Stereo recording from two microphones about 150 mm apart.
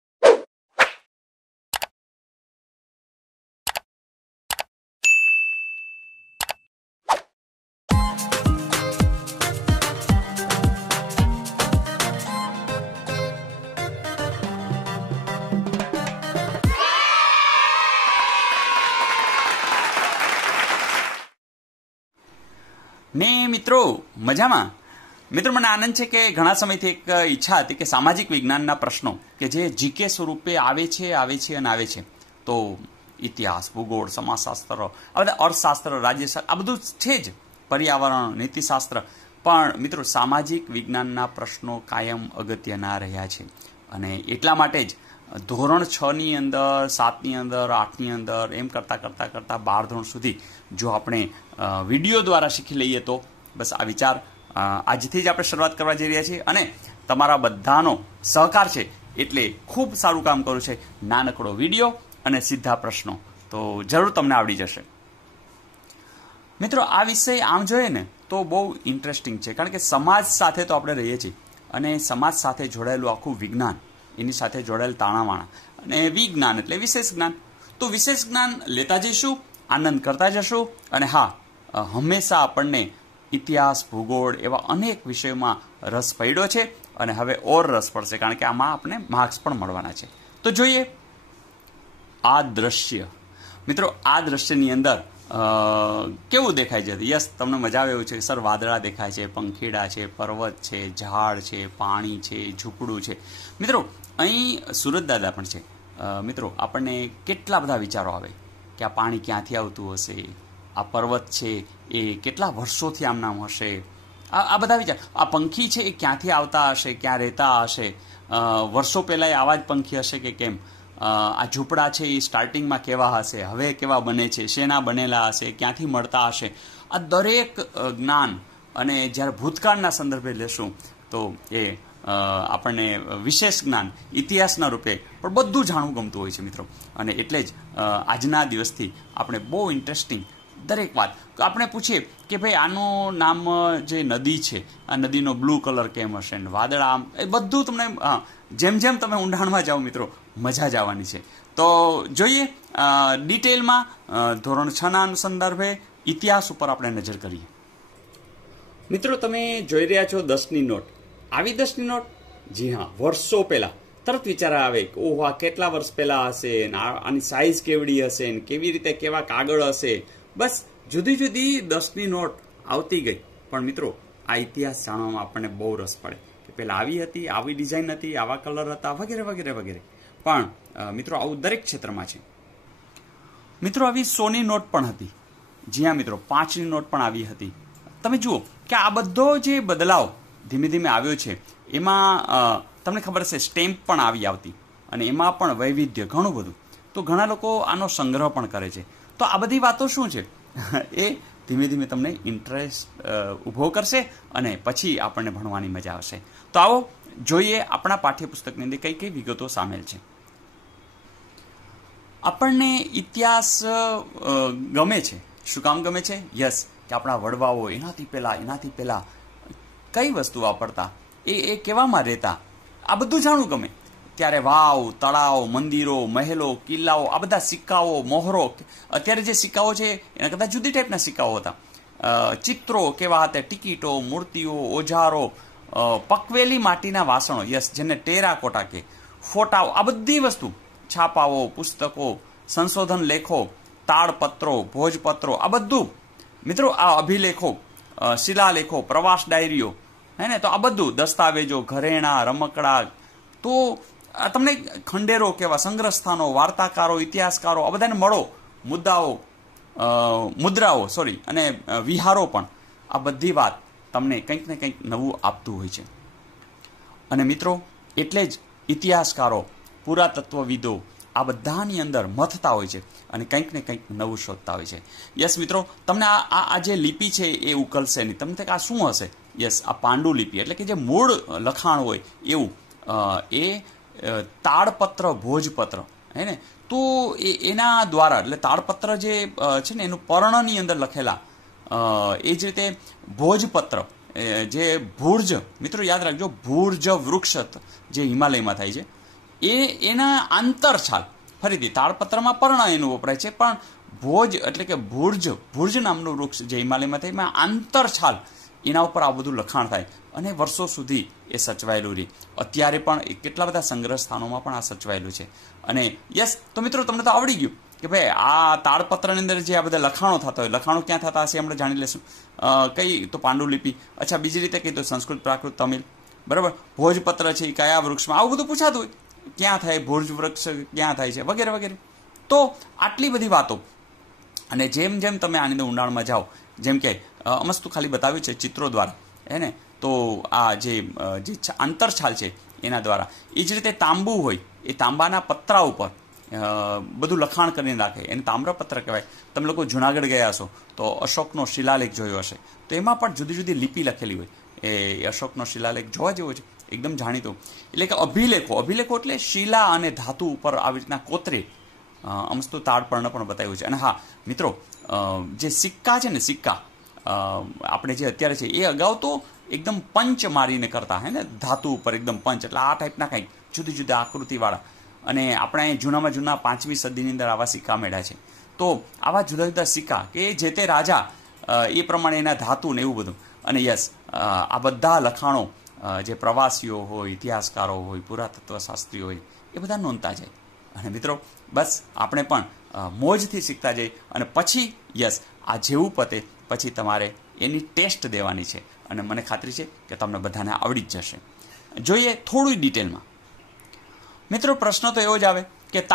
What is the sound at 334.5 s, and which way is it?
A man's voice, 20° left (ahead or behind).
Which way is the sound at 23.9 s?
20° left (ahead or behind).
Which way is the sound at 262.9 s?
20° left (ahead or behind).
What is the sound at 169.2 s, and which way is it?
A man's voice, 15° left (ahead or behind).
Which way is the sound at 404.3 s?
20° left (ahead or behind).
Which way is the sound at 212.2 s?
25° left (ahead or behind).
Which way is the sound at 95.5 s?
25° left (ahead or behind).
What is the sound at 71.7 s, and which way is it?
Speech, 20° left (ahead or behind).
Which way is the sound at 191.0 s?
20° right (ahead or behind).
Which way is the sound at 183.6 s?
15° right (ahead or behind).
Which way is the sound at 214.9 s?
20° left (ahead or behind).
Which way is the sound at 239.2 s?
15° left (ahead or behind).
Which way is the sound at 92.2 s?
30° left (ahead or behind).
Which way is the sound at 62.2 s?
15° left (ahead or behind).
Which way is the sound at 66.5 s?
25° left (ahead or behind).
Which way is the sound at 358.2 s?
20° left (ahead or behind).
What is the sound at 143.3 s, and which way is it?
Speech, 25° left (ahead or behind).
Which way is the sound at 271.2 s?
20° left (ahead or behind).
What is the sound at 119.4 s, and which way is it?
Speech, 30° left (ahead or behind).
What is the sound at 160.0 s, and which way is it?
Speech, 10° left (ahead or behind).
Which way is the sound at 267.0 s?
20° left (ahead or behind).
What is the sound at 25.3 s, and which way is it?
Speech, 15° left (ahead or behind).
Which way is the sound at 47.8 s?
20° left (ahead or behind).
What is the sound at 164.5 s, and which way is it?
Speech, 15° left (ahead or behind).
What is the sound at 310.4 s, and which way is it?
Speech, 20° left (ahead or behind).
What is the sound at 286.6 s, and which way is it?
Speech, 25° left (ahead or behind).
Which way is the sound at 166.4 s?
15° left (ahead or behind).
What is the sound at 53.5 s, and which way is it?
Speech, 20° left (ahead or behind).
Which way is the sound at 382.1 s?
20° left (ahead or behind).